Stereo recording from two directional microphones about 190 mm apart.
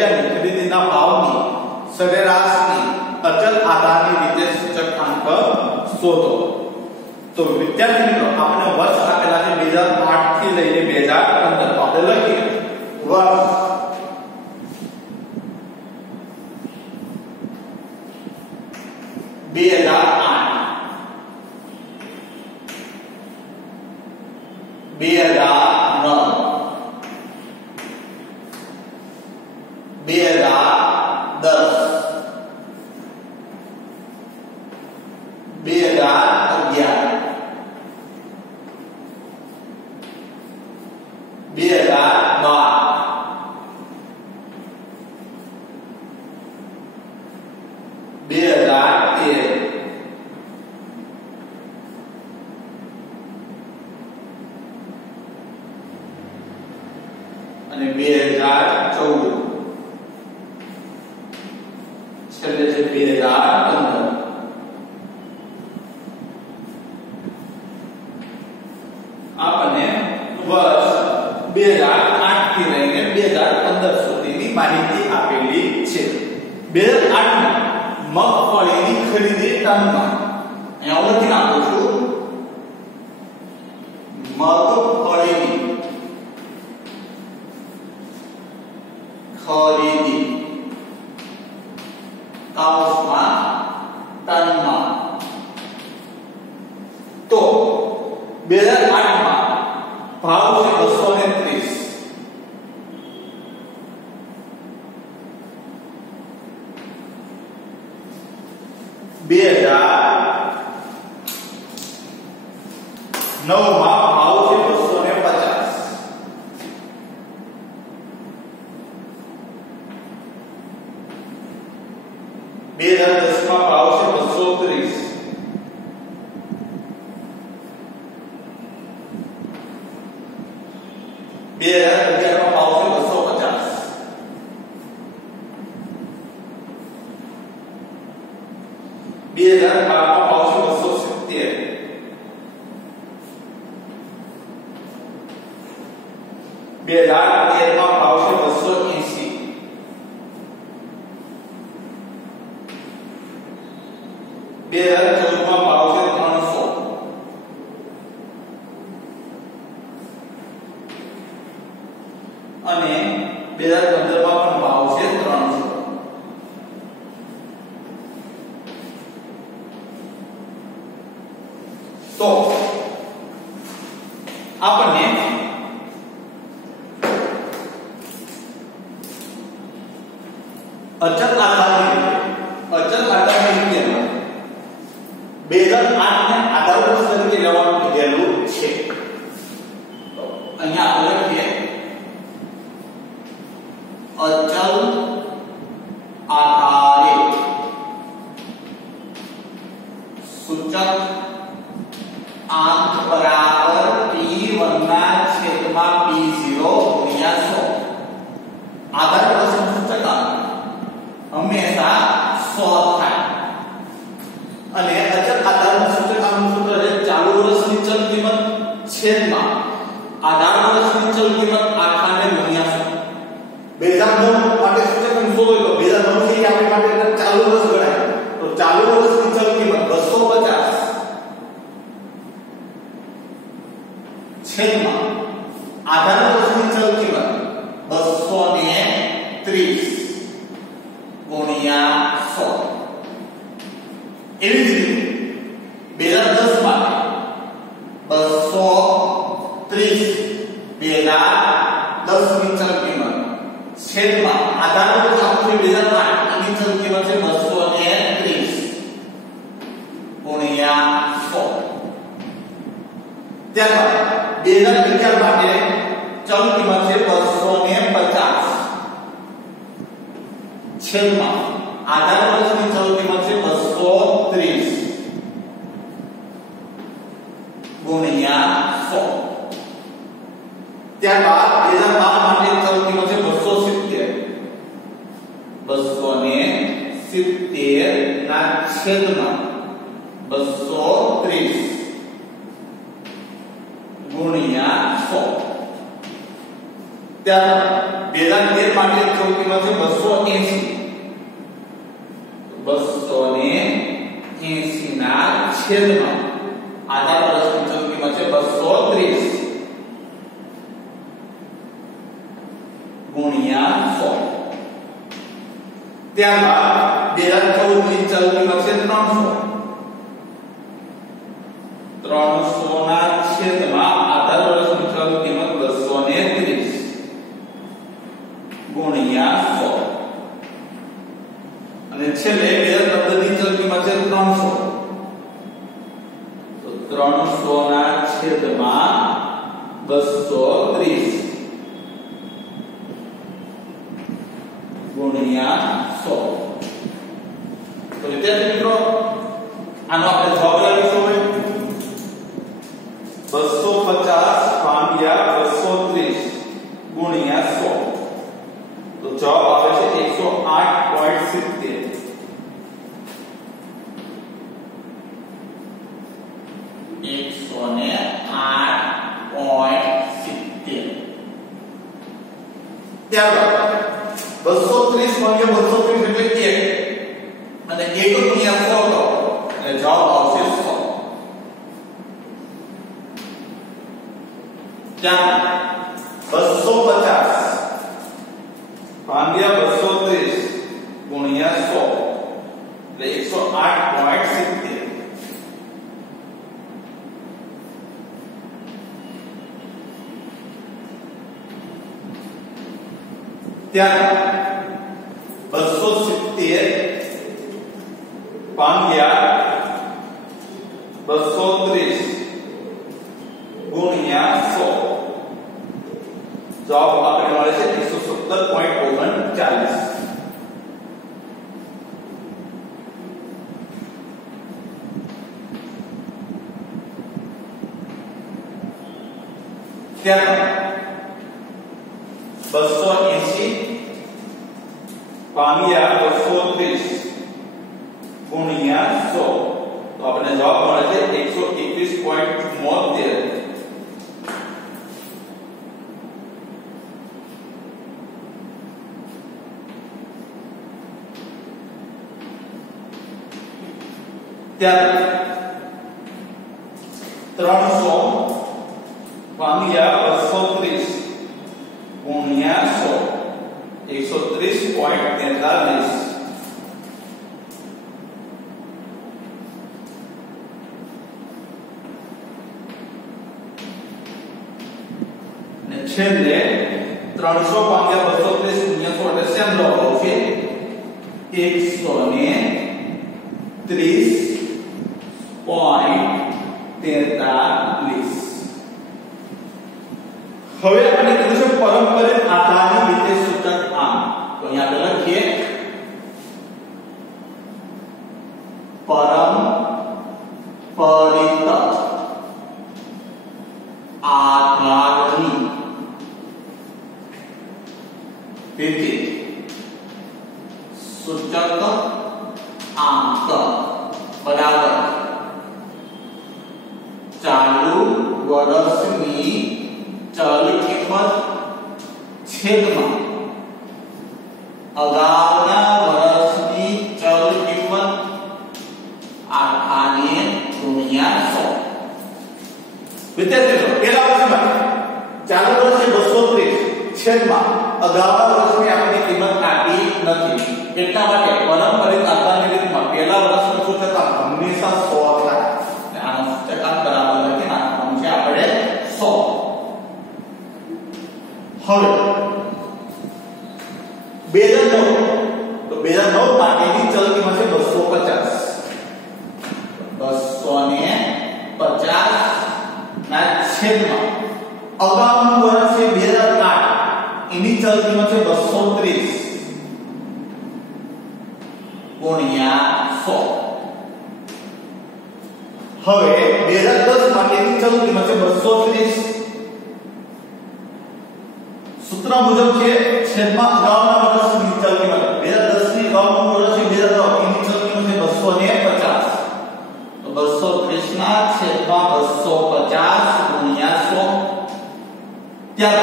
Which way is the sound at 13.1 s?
15° left (ahead or behind).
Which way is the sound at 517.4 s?
Centre (ahead or behind).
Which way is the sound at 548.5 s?
Centre (ahead or behind).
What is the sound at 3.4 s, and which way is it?
Mantra, centre (ahead or behind).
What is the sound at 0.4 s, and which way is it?
Mantra, centre (ahead or behind).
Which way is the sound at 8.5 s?
15° left (ahead or behind).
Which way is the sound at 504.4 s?
Centre (ahead or behind).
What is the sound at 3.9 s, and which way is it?
A man's voice, centre (ahead or behind).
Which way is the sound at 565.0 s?
Centre (ahead or behind).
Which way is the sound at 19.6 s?
Centre (ahead or behind).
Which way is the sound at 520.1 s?
Centre (ahead or behind).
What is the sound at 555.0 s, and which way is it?
Music, centre (ahead or behind).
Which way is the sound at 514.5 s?
Centre (ahead or behind).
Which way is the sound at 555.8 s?
15° left (ahead or behind).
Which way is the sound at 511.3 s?
Centre (ahead or behind).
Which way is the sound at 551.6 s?
Centre (ahead or behind).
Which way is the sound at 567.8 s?
Centre (ahead or behind).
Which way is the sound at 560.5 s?
15° left (ahead or behind).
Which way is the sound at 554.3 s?
15° left (ahead or behind).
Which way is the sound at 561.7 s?
Centre (ahead or behind).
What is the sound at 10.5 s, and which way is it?
A man's voice, centre (ahead or behind).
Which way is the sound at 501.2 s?
Centre (ahead or behind).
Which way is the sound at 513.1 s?
Centre (ahead or behind).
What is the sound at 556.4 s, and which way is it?
Music, centre (ahead or behind).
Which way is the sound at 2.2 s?
Centre (ahead or behind).